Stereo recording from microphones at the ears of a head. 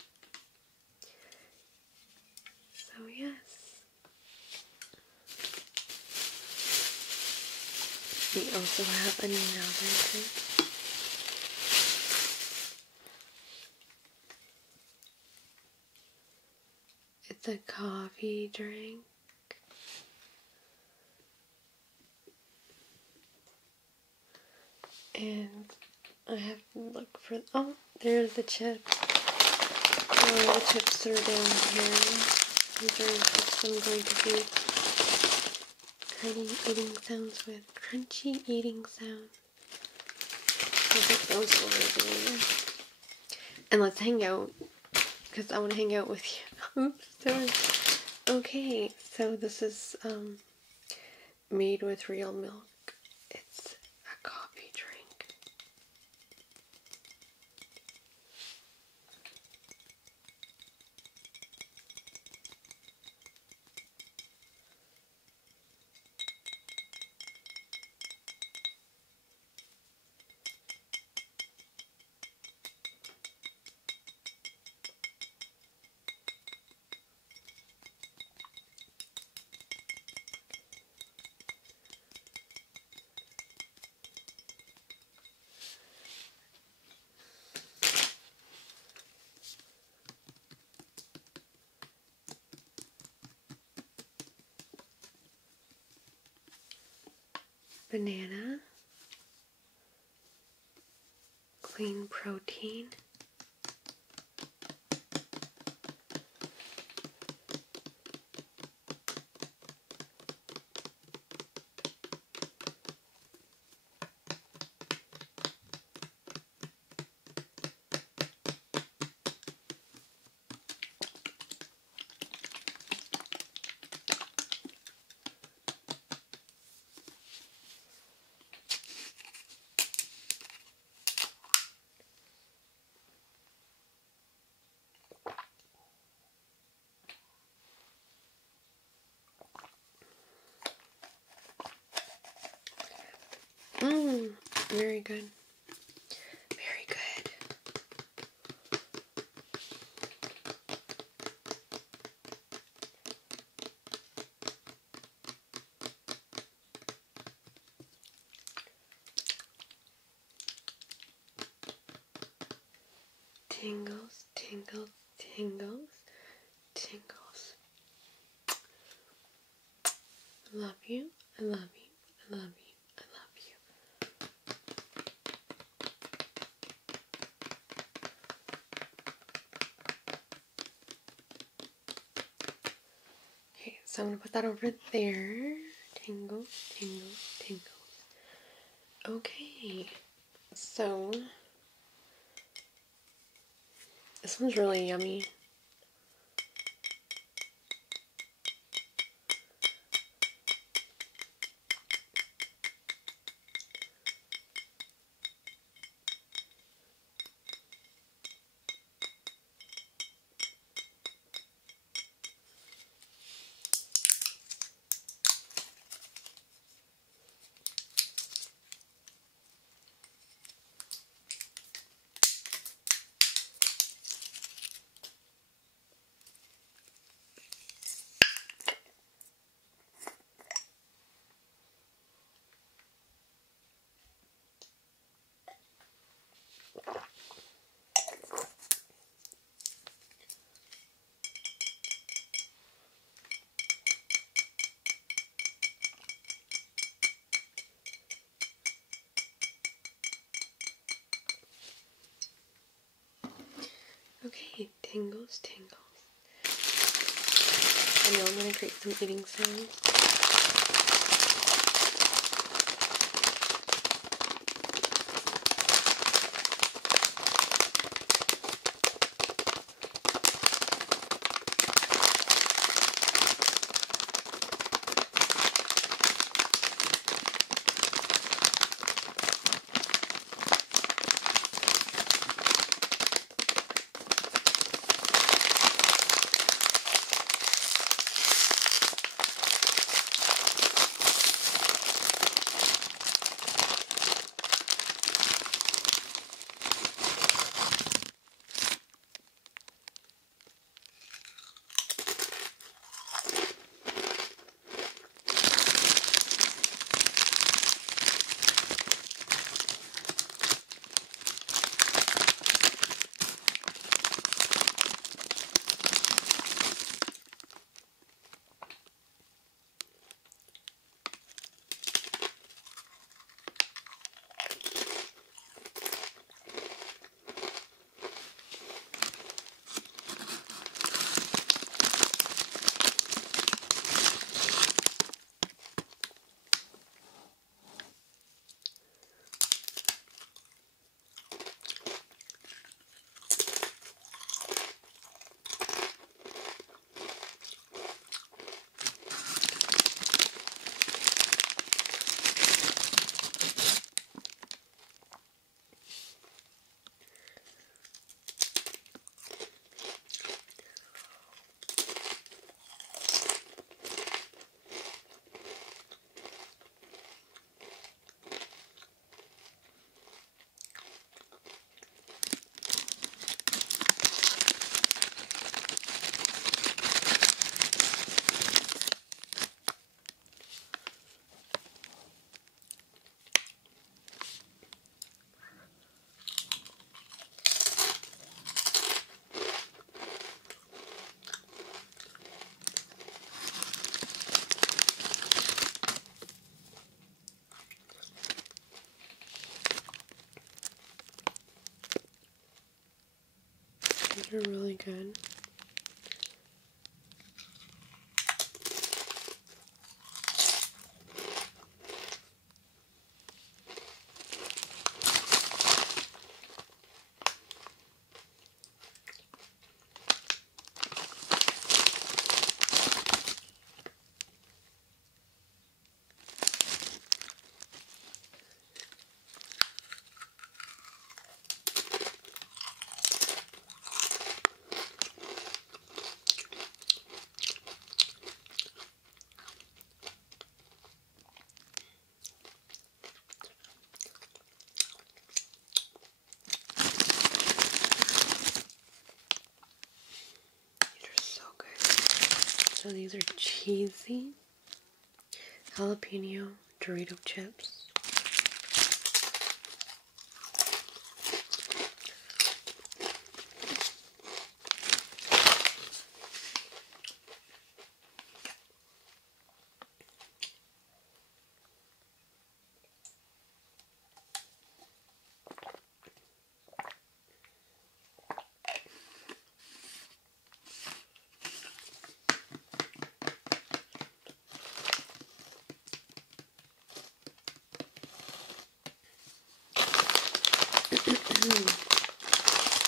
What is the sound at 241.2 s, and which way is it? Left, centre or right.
Clink, left.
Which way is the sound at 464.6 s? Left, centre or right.
Right.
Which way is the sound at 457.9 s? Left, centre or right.
Right.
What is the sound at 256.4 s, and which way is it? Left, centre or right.
Crushing, left.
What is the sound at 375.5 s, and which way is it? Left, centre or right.
Crumpling, right.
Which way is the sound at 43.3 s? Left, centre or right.
Centre.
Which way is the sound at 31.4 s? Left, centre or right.
Left.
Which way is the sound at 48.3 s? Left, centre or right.
Centre.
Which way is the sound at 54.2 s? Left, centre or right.
Centre.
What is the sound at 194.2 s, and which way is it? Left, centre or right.
Speech, centre.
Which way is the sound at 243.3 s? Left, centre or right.
Left.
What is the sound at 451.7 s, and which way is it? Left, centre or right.
Crumpling, right.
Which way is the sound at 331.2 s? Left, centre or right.
Right.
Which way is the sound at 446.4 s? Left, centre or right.
Right.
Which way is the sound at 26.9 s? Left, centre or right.
Centre.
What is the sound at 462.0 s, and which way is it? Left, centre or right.
Crunch, centre.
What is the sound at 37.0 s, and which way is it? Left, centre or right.
Speech, centre.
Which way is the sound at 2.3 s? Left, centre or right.
Left.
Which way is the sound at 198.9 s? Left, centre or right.
Left.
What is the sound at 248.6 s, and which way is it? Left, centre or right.
Music, left.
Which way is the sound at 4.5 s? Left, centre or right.
Left.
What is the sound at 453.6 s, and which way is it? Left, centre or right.
Speech, centre.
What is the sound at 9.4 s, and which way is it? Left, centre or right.
Stir, left.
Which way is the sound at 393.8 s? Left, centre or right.
Right.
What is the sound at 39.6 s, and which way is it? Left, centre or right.
Crumpling, left.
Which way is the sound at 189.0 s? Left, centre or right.
Centre.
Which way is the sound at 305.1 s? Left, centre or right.
Right.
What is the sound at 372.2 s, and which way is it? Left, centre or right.
Crumpling, right.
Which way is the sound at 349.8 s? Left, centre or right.
Right.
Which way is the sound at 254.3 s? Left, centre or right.
Centre.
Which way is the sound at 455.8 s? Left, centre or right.
Centre.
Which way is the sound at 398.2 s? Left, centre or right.
Right.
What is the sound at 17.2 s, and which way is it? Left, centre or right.
Speech, centre.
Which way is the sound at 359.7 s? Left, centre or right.
Right.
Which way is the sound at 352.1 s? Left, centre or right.
Right.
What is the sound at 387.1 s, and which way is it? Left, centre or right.
Tearing, centre.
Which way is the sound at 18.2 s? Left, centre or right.
Centre.